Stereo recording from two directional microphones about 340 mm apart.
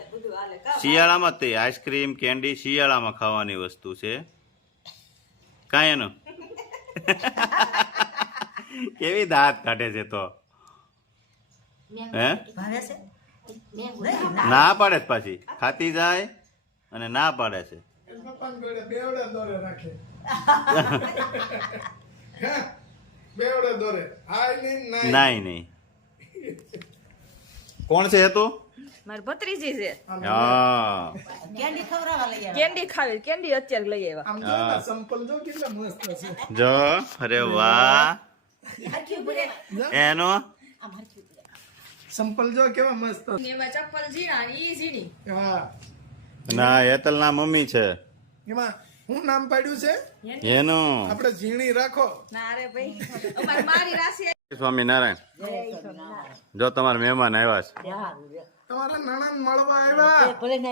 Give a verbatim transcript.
શિયાળામાં તે ice cream candy શિયાળામાં ખાવાની વસ્તુ છે કાંઈ એનો કેવી દાંત કાઢે છે તો હે ના પાડે પાછી ખાતી જાય અને ના પાડે છે નહીં નહીં કોણ છે તું મારી ભત્રીજી છે હા કેન્ડી ખવરાવા લઈ આવ્યા કેન્ડી ખાવી કેન્ડી અત્યારે લઈ આવ્યા આમ જો સંપલ જો કેટલા મસ્ત છે જો અરે વાહ એનો સંપલ જો કેવા મસ્ત એમાં ચપ્પલ જીણા ઈ જીણી હા ના હેતલ ના મમ્મી છે એમાં હું નામ પાડ્યું છે એનો આપણે ઝીણી રાખો ના રે ભાઈ અમાર મારી રાશિ સ્વામિનારાયણ જો તમારા મહેમાન આવ્યા છે તમારા નણંદ મળવા આવ્યા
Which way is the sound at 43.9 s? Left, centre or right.
Left.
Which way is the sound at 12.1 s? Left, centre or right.
Centre.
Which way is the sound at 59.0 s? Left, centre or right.
Left.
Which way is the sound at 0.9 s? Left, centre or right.
Centre.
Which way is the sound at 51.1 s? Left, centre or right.
Right.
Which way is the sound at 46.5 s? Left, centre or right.
Centre.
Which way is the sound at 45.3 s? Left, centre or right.
Right.